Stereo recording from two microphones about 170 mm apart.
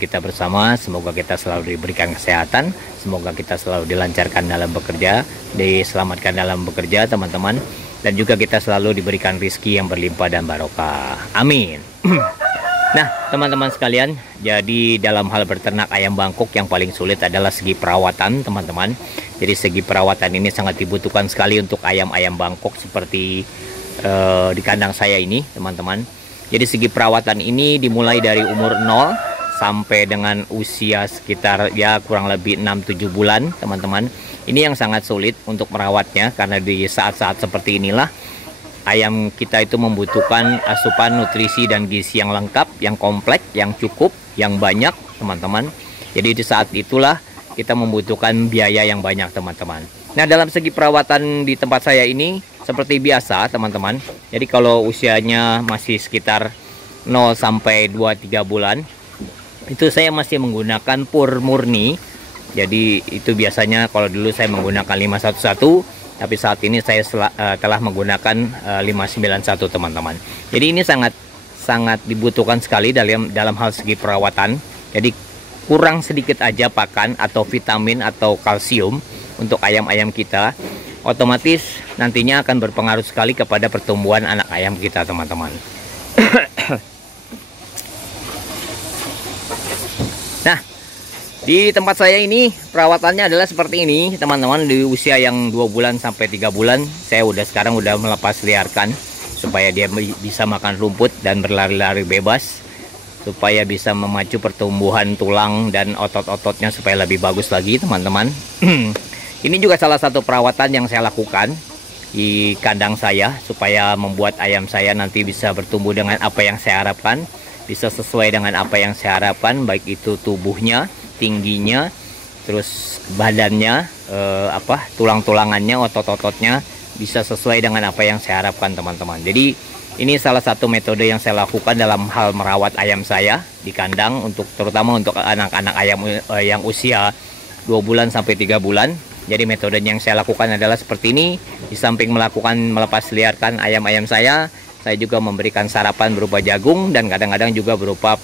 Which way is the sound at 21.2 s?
15° left (ahead or behind).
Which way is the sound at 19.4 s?
15° left (ahead or behind).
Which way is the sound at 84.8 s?
15° left (ahead or behind).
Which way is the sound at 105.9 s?
15° left (ahead or behind).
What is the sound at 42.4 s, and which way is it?
Speech, 20° left (ahead or behind).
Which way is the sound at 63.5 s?
15° left (ahead or behind).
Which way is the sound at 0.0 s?
15° left (ahead or behind).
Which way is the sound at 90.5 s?
15° left (ahead or behind).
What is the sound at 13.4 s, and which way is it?
Speech, 5° left (ahead or behind).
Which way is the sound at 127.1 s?
20° left (ahead or behind).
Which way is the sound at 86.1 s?
5° left (ahead or behind).